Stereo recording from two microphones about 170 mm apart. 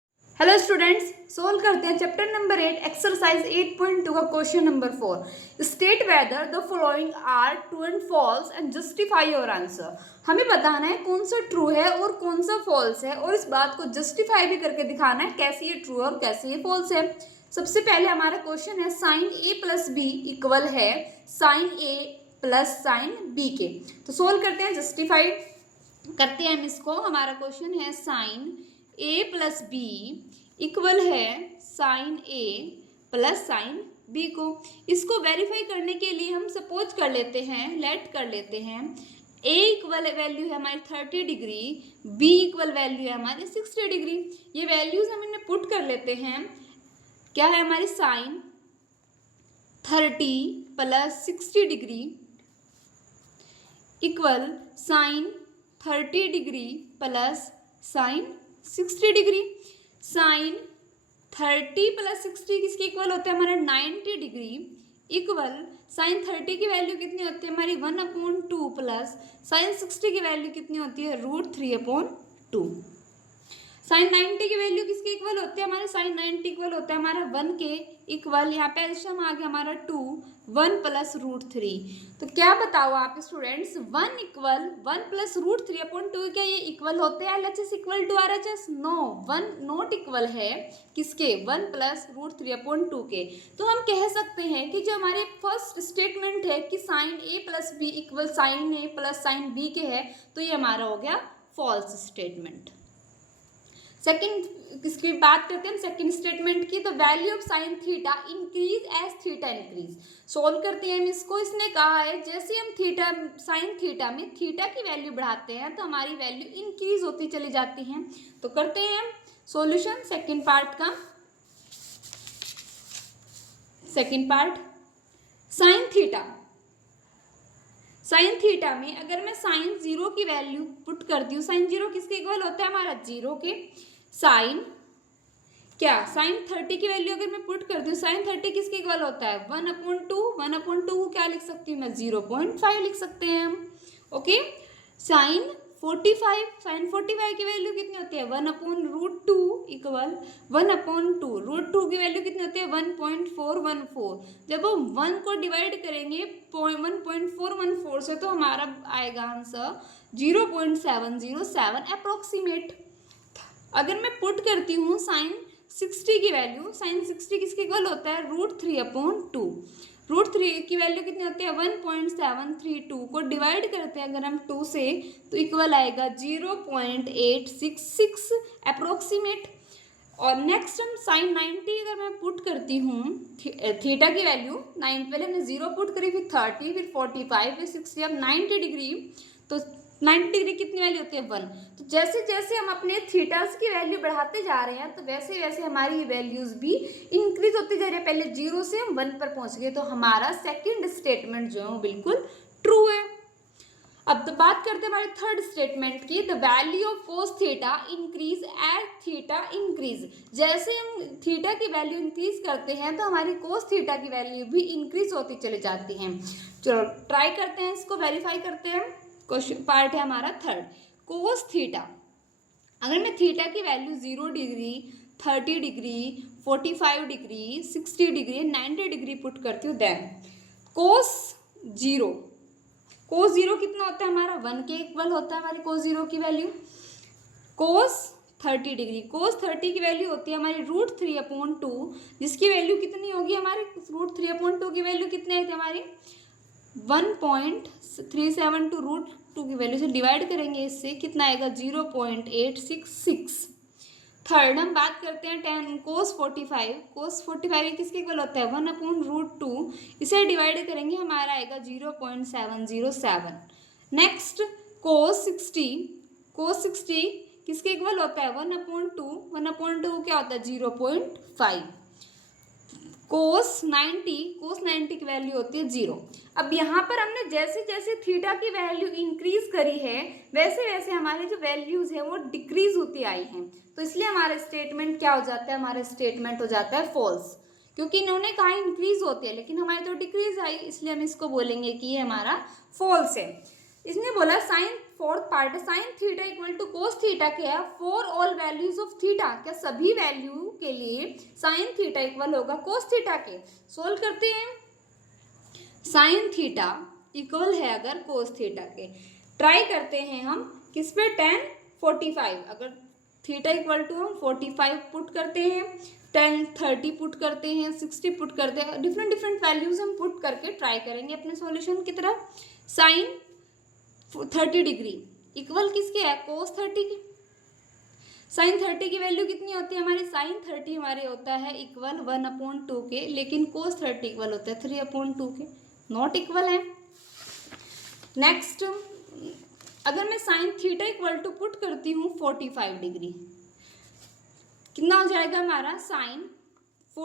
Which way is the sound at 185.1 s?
25° right (ahead or behind).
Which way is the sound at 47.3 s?
35° right (ahead or behind).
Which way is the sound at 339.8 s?
25° right (ahead or behind).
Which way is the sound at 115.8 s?
25° right (ahead or behind).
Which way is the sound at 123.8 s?
30° right (ahead or behind).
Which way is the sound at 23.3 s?
20° right (ahead or behind).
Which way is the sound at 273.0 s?
35° right (ahead or behind).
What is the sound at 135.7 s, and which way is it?
A woman's voice, 40° right (ahead or behind).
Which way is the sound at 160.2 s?
45° right (ahead or behind).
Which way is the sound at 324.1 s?
35° right (ahead or behind).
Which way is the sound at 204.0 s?
30° right (ahead or behind).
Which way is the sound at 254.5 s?
35° right (ahead or behind).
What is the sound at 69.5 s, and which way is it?
A woman's voice, 30° right (ahead or behind).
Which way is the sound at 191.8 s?
20° right (ahead or behind).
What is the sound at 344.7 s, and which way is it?
A woman's voice, 40° right (ahead or behind).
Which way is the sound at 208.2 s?
25° right (ahead or behind).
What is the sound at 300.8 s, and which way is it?
A woman's voice, 20° right (ahead or behind).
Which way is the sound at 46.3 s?
35° right (ahead or behind).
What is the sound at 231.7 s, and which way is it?
Speech, 35° right (ahead or behind).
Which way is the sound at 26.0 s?
35° right (ahead or behind).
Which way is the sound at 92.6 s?
30° right (ahead or behind).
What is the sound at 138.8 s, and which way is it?
A woman's voice, 30° right (ahead or behind).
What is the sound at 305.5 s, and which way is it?
A woman's voice, 35° right (ahead or behind).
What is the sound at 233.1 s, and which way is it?
A woman's voice, 45° right (ahead or behind).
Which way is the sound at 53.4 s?
35° right (ahead or behind).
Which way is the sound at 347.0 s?
35° right (ahead or behind).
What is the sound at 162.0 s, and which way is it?
A woman's voice, 20° right (ahead or behind).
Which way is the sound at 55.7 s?
35° right (ahead or behind).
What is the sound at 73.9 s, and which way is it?
A woman's voice, 35° right (ahead or behind).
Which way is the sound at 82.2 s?
20° right (ahead or behind).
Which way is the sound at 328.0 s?
30° right (ahead or behind).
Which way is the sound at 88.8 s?
15° right (ahead or behind).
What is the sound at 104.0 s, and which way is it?
A woman's voice, 25° right (ahead or behind).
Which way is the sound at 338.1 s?
25° right (ahead or behind).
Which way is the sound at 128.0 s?
40° right (ahead or behind).